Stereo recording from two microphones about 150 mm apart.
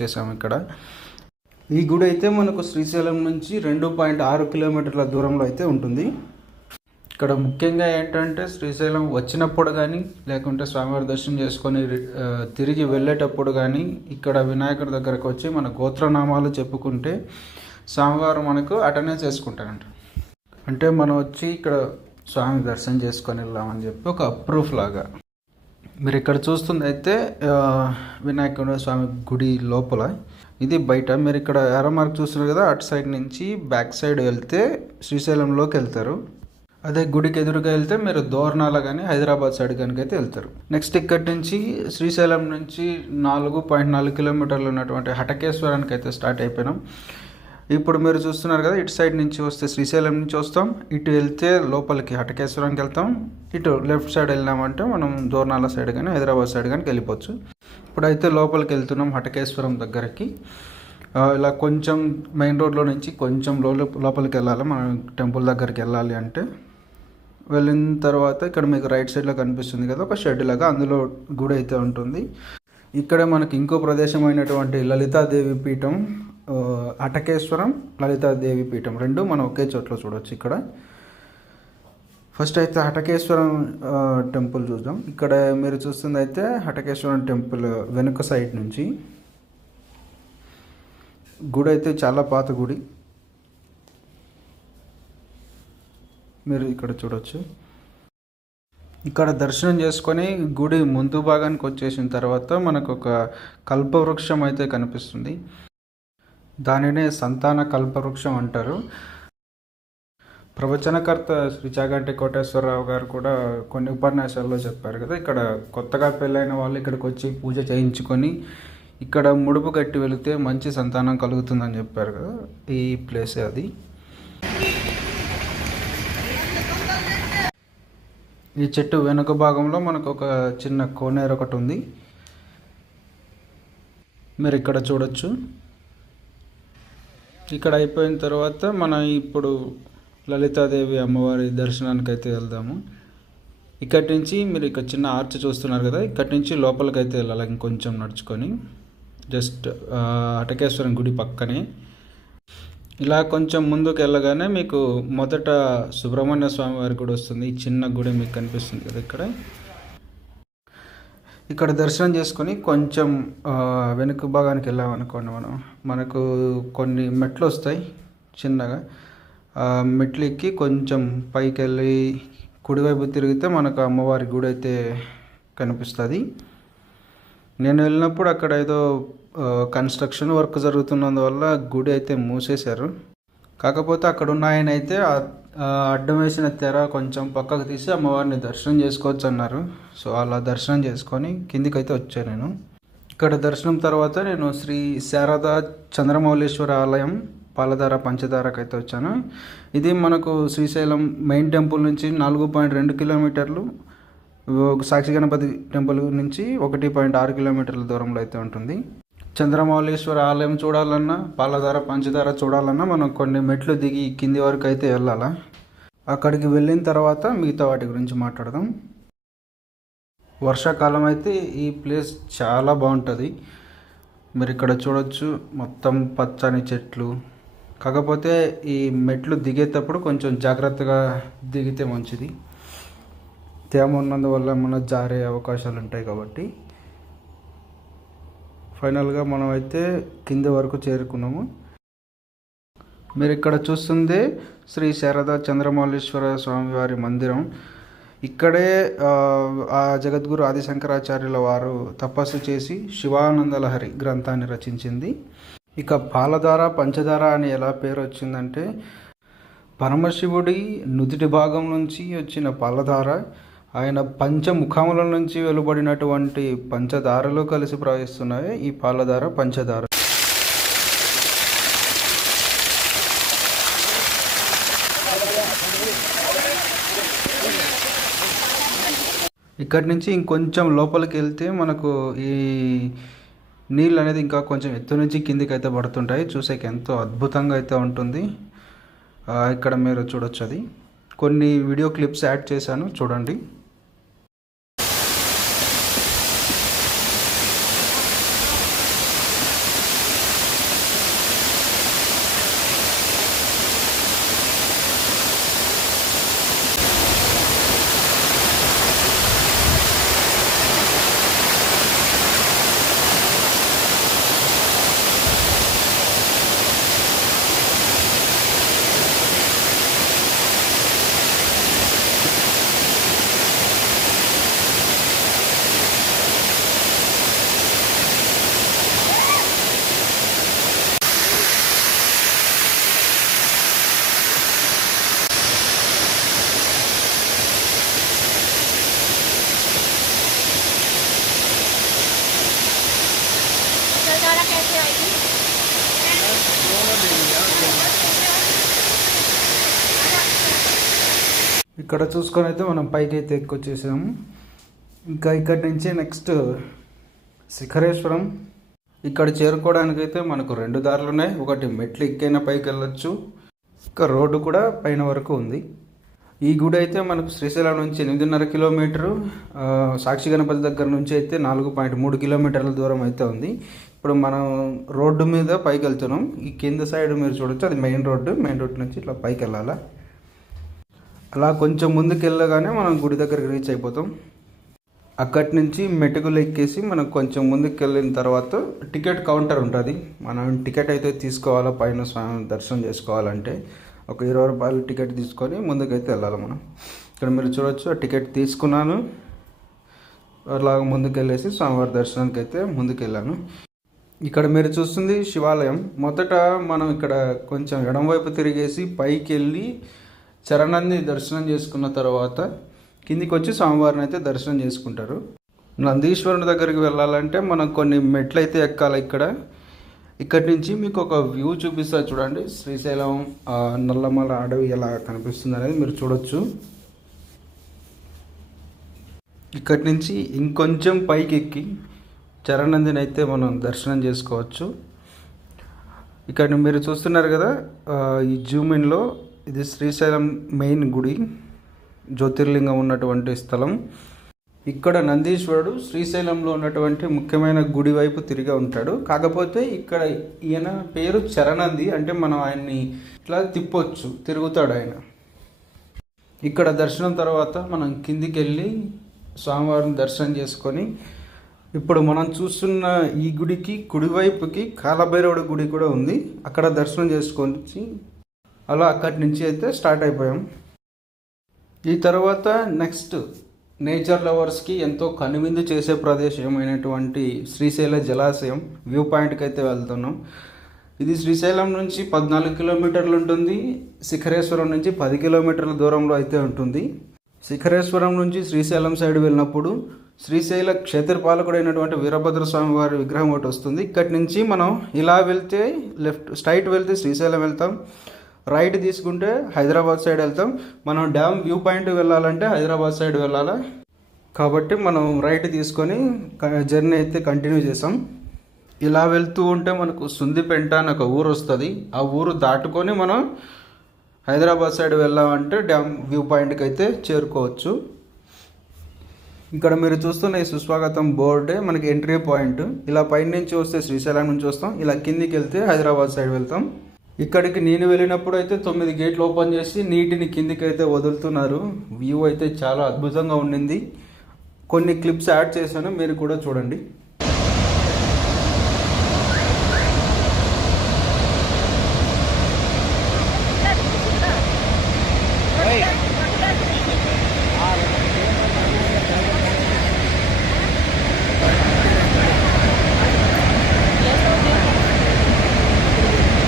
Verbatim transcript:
చేసాము ఇక్కడ. ఈ గుడి అయితే మనకు శ్రీశైలం నుంచి రెండు పాయింట్ ఆరు కిలోమీటర్ల దూరంలో అయితే ఉంటుంది. ఇక్కడ ముఖ్యంగా ఏంటంటే శ్రీశైలం వచ్చినప్పుడు కానీ లేకుంటే స్వామివారి దర్శనం చేసుకొని తిరిగి వెళ్ళేటప్పుడు కానీ ఇక్కడ వినాయకుడి దగ్గరకు వచ్చి మన గోత్రనామాలు చెప్పుకుంటే స్వామివారు మనకు అటెండే చేసుకుంటారంట. అంటే మనం వచ్చి ఇక్కడ స్వామి దర్శనం చేసుకొని వెళ్దామని చెప్పి ఒక అప్రూఫ్ లాగా. మీరు ఇక్కడ చూస్తుంది అయితే వినాయకుడు స్వామి గుడి లోపల, ఇది బయట. మీరు ఇక్కడ ఎర్ర మార్క్ చూస్తున్నారు కదా, అటు సైడ్ నుంచి బ్యాక్ సైడ్ వెళ్తే శ్రీశైలంలోకి వెళ్తారు. అదే గుడికి ఎదురుగా వెళ్తే మీరు దోర్నాల కానీ హైదరాబాద్ సైడ్ కనుక అయితే వెళ్తారు. నెక్స్ట్ ఇక్కడి నుంచి శ్రీశైలం నుంచి నాలుగు పాయింట్ నాలుగు కిలోమీటర్లు ఉన్నటువంటి హటకేశ్వరానికి అయితే స్టార్ట్ అయిపోయినాం. ఇప్పుడు మీరు చూస్తున్నారు కదా, ఇటు సైడ్ నుంచి వస్తే శ్రీశైలం నుంచి వస్తాం, ఇటు వెళ్తే లోపలికి హటకేశ్వరానికి వెళ్తాం, ఇటు లెఫ్ట్ సైడ్ వెళ్ళినామంటే మనం దోర్నాల సైడ్ కానీ హైదరాబాద్ సైడ్ కానీ వెళ్ళిపోవచ్చు. ఇప్పుడైతే లోపలికి వెళ్తున్నాం హటకేశ్వరం దగ్గరికి. ఇలా కొంచెం మెయిన్ రోడ్లో నుంచి కొంచెం లోపలికి వెళ్ళాలి మనం టెంపుల్ దగ్గరికి వెళ్ళాలి అంటే. వెళ్ళిన తర్వాత ఇక్కడ మీకు రైట్ సైడ్లో కనిపిస్తుంది కదా ఒక షెడ్ లాగా, అందులో గుడి అయితే ఉంటుంది. ఇక్కడే మనకి ఇంకో ప్రదేశం అయినటువంటి లలితాదేవి పీఠం, హటకేశ్వరం లలితాదేవి పీఠం రెండు మనం ఒకే చోట్ల చూడవచ్చు. ఇక్కడ ఫస్ట్ అయితే హటకేశ్వరం టెంపుల్ చూద్దాం. ఇక్కడ మీరు చూస్తుంది అయితే హటకేశ్వరం టెంపుల్ వెనుక సైడ్ నుంచి గుడి అయితే చాలా పాత గుడి, మీరు ఇక్కడ చూడవచ్చు. ఇక్కడ దర్శనం చేసుకొని గుడి ముందు భాగానికి వచ్చేసిన తర్వాత మనకు ఒక కల్పవృక్షం అయితే కనిపిస్తుంది. దానినే సంతాన కల్పవృక్షం అంటారు. ప్రవచనకర్త శ్రీ చాగంటి కోటేశ్వరరావు గారు కూడా కొన్ని ఉపన్యాసాల్లో చెప్పారు కదా, ఇక్కడ కొత్తగా పెళ్ళైన వాళ్ళు ఇక్కడికి వచ్చి పూజ చేయించుకొని ఇక్కడ ముడుపు కట్టి వెళితే మంచి సంతానం కలుగుతుందని చెప్పారు కదా, ఈ ప్లేసే అది. ఈ చెట్టు వెనుక భాగంలో మనకు ఒక చిన్న కోనేరు ఒకటి ఉంది, మీరు ఇక్కడ చూడొచ్చు. ఇక్కడ అయిపోయిన తర్వాత మనం ఇప్పుడు లలితాదేవి అమ్మవారి దర్శనానికి అయితే వెళ్దాము. ఇక్కడి నుంచి మీరు ఇక్కడ చిన్న ఆర్చ్ చూస్తున్నారు కదా, ఇక్కడి నుంచి లోపలికి అయితే వెళ్ళాలి ఇంకొంచెం నడుచుకొని, జస్ట్ హటకేశ్వరం గుడి పక్కనే. ఇలా కొంచెం ముందుకు వెళ్ళగానే మీకు మొదట సుబ్రహ్మణ్య స్వామి వారి గుడి వస్తుంది. ఈ చిన్న గుడి మీకు కనిపిస్తుంది కదా ఇక్కడ. ఇక్కడ దర్శనం చేసుకొని కొంచెం వెనుక భాగానికి వెళ్ళామనుకోండి మనం, మనకు కొన్ని మెట్లు వస్తాయి చిన్నగా. మెట్లు ఎక్కి కొంచెం పైకి వెళ్ళి కుడివైపు తిరిగితే మనకు అమ్మవారి గుడి అయితే కనిపిస్తుంది. నేను వెళ్ళినప్పుడు అక్కడ ఏదో కన్స్ట్రక్షన్ వర్క్ జరుగుతున్నందువల్ల గుడి అయితే మూసేశారు. కాకపోతే అక్కడ ఉన్న ఆయన అయితే అడ్డం వేసిన తెర కొంచెం పక్కకు తీసి అమ్మవారిని దర్శనం చేసుకోవచ్చు అన్నారు. సో అలా దర్శనం చేసుకొని కిందికి అయితే వచ్చాను నేను. ఇక్కడ దర్శనం తర్వాత నేను శ్రీ శారదా చంద్రమౌళేశ్వర ఆలయం పాలధార పంచదారకు అయితే వచ్చాను. ఇది మనకు శ్రీశైలం మెయిన్ టెంపుల్ నుంచి నాలుగు పాయింట్ రెండు కిలోమీటర్లు, సాక్షి గణపతి టెంపుల్ నుంచి ఒకటి పాయింట్ ఆరు కిలోమీటర్ల దూరంలో అయితే ఉంటుంది. చంద్రమౌళేశ్వర ఆలయం చూడాలన్నా పాలధార పంచదార చూడాలన్నా మనం కొన్ని మెట్లు దిగి కింది వరకు అయితే వెళ్ళాలా. అక్కడికి వెళ్ళిన తర్వాత మిగతా వాటి గురించి మాట్లాడదాం. వర్షాకాలం అయితే ఈ ప్లేస్ చాలా బాగుంటుంది. మీరు ఇక్కడ చూడొచ్చు మొత్తం పచ్చని చెట్లు. కాకపోతే ఈ మెట్లు దిగేటప్పుడు కొంచెం జాగ్రత్తగా దిగితే మంచిది, తేమ ఉన్నందువల్ల మన జారే అవకాశాలు ఉంటాయి కాబట్టి. ఫైనల్గా మనం అయితే కింద వరకు చేరుకున్నాము. మీరు ఇక్కడ చూస్తుంది శ్రీ శారదా చంద్రమౌళేశ్వర స్వామి వారి మందిరం. ఇక్కడే ఆ జగద్గురు ఆది శంకరాచార్యుల వారు తపస్సు చేసి శివానంద లహరి గ్రంథాన్ని రచించింది. ఇక పాలధార పంచదార అని ఎలా పేరు వచ్చిందంటే పరమశివుడి నుదిటి భాగం నుంచి వచ్చిన పాలధార, ఆయన పంచముఖముల నుంచి వెలువడినటువంటి పంచదారలు కలిసి ప్రవహిస్తున్నాయి ఈ పాలధార పంచదార. ఇక్కడి నుంచి ఇంకొంచెం లోపలికి వెళ్తే మనకు ఈ నీళ్ళు అనేది ఇంకా కొంచెం ఎత్తు నుంచి కిందికి అయితే పడుతుంటాయి. చూసేకి ఎంతో అద్భుతంగా అయితే ఉంటుంది. ఇక్కడ మీరు చూడొచ్చు, అది కొన్ని వీడియో క్లిప్స్ యాడ్ చేశాను చూడండి. कैसे आएगी? ఇక్కడ చూసుకొని అయితే మనం పైకి అయితే ఎక్కొచ్చేసాము. ఇంకా ఇక్కడి నుంచి నెక్స్ట్ శిఖరేశ్వరం. ఇక్కడ చేరుకోవడానికి అయితే మనకు రెండు దారులు ఉన్నాయి. ఒకటి మెట్లు ఎక్కైనా పైకి వెళ్ళొచ్చు, ఇంకా రోడ్డు కూడా పైన వరకు ఉంది. ఈ గుడి అయితే మనకు శ్రీశైలం నుంచి ఎనిమిదిన్నర కిలోమీటరు, సాక్షి గణపతి దగ్గర నుంచి అయితే నాలుగు పాయింట్ మూడు కిలోమీటర్ల దూరం అయితే ఉంది. ఇప్పుడు మనం రోడ్డు మీద పైకి వెళ్తున్నాం. ఈ కింద సైడ్ మీరు చూడొచ్చు, అది మెయిన్ రోడ్డు. మెయిన్ రోడ్డు నుంచి ఇట్లా పైకి వెళ్ళాలా. అలా కొంచెం ముందుకు వెళ్ళగానే మనం గుడి దగ్గరికి రీచ్ అయిపోతాం. అక్కడి నుంచి మెటుకులు ఎక్కేసి మనం కొంచెం ముందుకు వెళ్ళిన తర్వాత టికెట్ కౌంటర్ ఉంటుంది. మనం టికెట్ అయితే తీసుకోవాలా, పైన స్వామి దర్శనం చేసుకోవాలంటే ఒక ఇరవై రూపాయలు టికెట్ తీసుకొని ముందుకైతే వెళ్ళాలి మనం. ఇక్కడ మీరు చూడవచ్చు, ఆ టికెట్ తీసుకున్నాను. అలాగ ముందుకు వెళ్ళేసి స్వామివారి దర్శనానికి అయితే ముందుకు వెళ్ళాను. ఇక్కడ మీరు చూస్తుంది శివాలయం. మొదట మనం ఇక్కడ కొంచెం ఎడమవైపు తిరిగేసి పైకి వెళ్ళి చరణాన్ని దర్శనం చేసుకున్న తర్వాత కిందికి వచ్చి స్వామివారిని అయితే దర్శనం చేసుకుంటారు. నందీశ్వరుని దగ్గరికి వెళ్ళాలంటే మనం కొన్ని మెట్లు అయితే ఎక్కాలి. ఇక్కడ ఇక్కడి నుంచి మీకు ఒక వ్యూ చూపిస్తా చూడండి. శ్రీశైలం నల్లమల అడవి ఎలా కనిపిస్తుంది అనేది మీరు చూడొచ్చు. ఇక్కడి నుంచి ఇంకొంచెం పైకి ఎక్కి చరణందిని అయితే మనం దర్శనం చేసుకోవచ్చు. ఇక్కడ మీరు చూస్తున్నారు కదా, ఈ జూమిన్లో ఇది శ్రీశైలం మెయిన్ గుడి, జ్యోతిర్లింగం ఉన్నటువంటి స్థలం. ఇక్కడ నందీశ్వరుడు శ్రీశైలంలో ఉన్నటువంటి ముఖ్యమైన గుడి వైపు తిరిగి ఉంటాడు. కాకపోతే ఇక్కడ ఈయన పేరు చరణంది, అంటే మనం ఆయన్ని ఇట్లా తిప్పొచ్చు, తిరుగుతాడు ఆయన. ఇక్కడ దర్శనం తర్వాత మనం కిందికి వెళ్ళి స్వామివారిని దర్శనం చేసుకొని ఇప్పుడు మనం చూస్తున్న ఈ గుడికి కుడివైపుకి కాలభైరవుడి గుడి కూడా ఉంది. అక్కడ దర్శనం చేసుకొని అలా అక్కడి నుంచి అయితే స్టార్ట్ అయిపోయాం. ఈ తర్వాత నెక్స్ట్ నేచర్ లవర్స్కి ఎంతో కనువిందు చేసే ప్రదేశమైనటువంటి శ్రీశైల జలాశయం వ్యూ పాయింట్కి అయితే వెళ్తున్నాం. ఇది శ్రీశైలం నుంచి పద్నాలుగు కిలోమీటర్లు ఉంటుంది. శిఖరేశ్వరం నుంచి పది కిలోమీటర్ల దూరంలో అయితే ఉంటుంది. శిఖరేశ్వరం నుంచి శ్రీశైలం సైడ్ వెళ్ళినప్పుడు శ్రీశైల క్షేత్రపాలకుడైనటువంటి వీరభద్ర స్వామి వారి విగ్రహం ఒకటి వస్తుంది. ఇక్కడి నుంచి మనం ఇలా వెళ్తే లెఫ్ట్ స్ట్రైట్ వెళ్తే శ్రీశైలం వెళ్తాం, రైట్ తీసుకుంటే హైదరాబాద్ సైడ్ వెళ్తాం. మనం డ్యామ్ వ్యూ పాయింట్ వెళ్ళాలంటే హైదరాబాద్ సైడ్ వెళ్ళాలా, కాబట్టి మనం రైట్ తీసుకొని జర్నీ అయితే కంటిన్యూ చేసాం. ఇలా వెళ్తూ ఉంటే మనకు సుందిపెంట అని ఒక ఊరు వస్తుంది. ఆ ఊరు దాటుకొని మనం హైదరాబాద్ సైడ్ వెళ్ళామంటే డ్యామ్ వ్యూ పాయింట్కి అయితే చేరుకోవచ్చు. ఇక్కడ మీరు చూస్తున్న ఈ సుస్వాగతం బోర్డే మనకి ఎంట్రీ పాయింట్. ఇలా పైన నుంచి వస్తే శ్రీశైలం నుంచి వస్తాం, ఇలా కిందికి వెళ్తే హైదరాబాద్ సైడ్ వెళ్తాం. ఇక్కడికి నేను వెళ్ళినప్పుడు అయితే తొమ్మిది గేట్లు ఓపెన్ చేసి నీటిని కిందికి అయితే వదులుతున్నారు. వ్యూ అయితే చాలా అద్భుతంగా ఉండింది. కొన్ని క్లిప్స్ యాడ్ చేశాను, మీరు కూడా చూడండి.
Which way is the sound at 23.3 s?
20° left (ahead or behind).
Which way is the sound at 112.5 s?
10° left (ahead or behind).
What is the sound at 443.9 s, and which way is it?
Speech, 15° left (ahead or behind).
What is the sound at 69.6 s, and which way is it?
A man's voice, 5° right (ahead or behind).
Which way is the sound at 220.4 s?
Centre (ahead or behind).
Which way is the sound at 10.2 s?
Centre (ahead or behind).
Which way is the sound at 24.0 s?
5° left (ahead or behind).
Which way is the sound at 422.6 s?
10° right (ahead or behind).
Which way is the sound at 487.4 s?
15° right (ahead or behind).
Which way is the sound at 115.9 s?
10° left (ahead or behind).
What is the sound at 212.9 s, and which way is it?
Speech, 5° right (ahead or behind).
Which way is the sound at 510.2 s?
5° left (ahead or behind).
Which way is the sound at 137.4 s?
15° right (ahead or behind).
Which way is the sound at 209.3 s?
5° left (ahead or behind).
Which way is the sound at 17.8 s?
5° left (ahead or behind).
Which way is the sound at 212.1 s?
15° right (ahead or behind).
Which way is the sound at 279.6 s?
Centre (ahead or behind).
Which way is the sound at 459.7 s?
5° right (ahead or behind).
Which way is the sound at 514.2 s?
5° right (ahead or behind).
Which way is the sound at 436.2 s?
Centre (ahead or behind).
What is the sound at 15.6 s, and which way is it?
A man's voice, centre (ahead or behind).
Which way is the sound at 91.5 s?
10° right (ahead or behind).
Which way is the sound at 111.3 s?
10° right (ahead or behind).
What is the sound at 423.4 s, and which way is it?
Speech, 5° right (ahead or behind).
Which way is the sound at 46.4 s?
Centre (ahead or behind).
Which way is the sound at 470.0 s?
15° right (ahead or behind).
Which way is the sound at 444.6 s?
5° right (ahead or behind).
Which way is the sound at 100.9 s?
15° left (ahead or behind).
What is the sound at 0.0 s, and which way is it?
Speech, centre (ahead or behind).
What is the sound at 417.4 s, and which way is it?
Speech, centre (ahead or behind).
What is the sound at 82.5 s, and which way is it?
Speech, 15° right (ahead or behind).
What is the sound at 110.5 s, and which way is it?
Speech, centre (ahead or behind).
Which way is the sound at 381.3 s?
15° right (ahead or behind).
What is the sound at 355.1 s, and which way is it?
A man's voice, 20° right (ahead or behind).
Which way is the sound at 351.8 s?
15° right (ahead or behind).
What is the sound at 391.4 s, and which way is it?
Speech, 5° right (ahead or behind).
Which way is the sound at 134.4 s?
15° right (ahead or behind).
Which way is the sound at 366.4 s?
10° right (ahead or behind).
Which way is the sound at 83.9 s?
15° right (ahead or behind).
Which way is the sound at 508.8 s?
Centre (ahead or behind).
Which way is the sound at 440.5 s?
Centre (ahead or behind).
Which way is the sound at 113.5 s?
Centre (ahead or behind).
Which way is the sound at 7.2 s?
10° left (ahead or behind).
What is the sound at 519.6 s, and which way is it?
A man's voice, 10° right (ahead or behind).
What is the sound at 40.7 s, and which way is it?
Speech, 5° left (ahead or behind).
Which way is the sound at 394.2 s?
20° right (ahead or behind).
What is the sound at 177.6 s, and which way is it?
Speech, centre (ahead or behind).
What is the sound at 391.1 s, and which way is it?
Speech, 15° left (ahead or behind).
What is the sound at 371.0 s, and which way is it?
Speech, 10° right (ahead or behind).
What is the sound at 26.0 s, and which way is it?
Speech, centre (ahead or behind).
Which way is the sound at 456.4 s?
5° right (ahead or behind).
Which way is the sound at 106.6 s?
5° right (ahead or behind).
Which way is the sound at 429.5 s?
Centre (ahead or behind).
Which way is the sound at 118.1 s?
5° left (ahead or behind).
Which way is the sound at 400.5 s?
10° right (ahead or behind).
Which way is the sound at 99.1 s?
15° right (ahead or behind).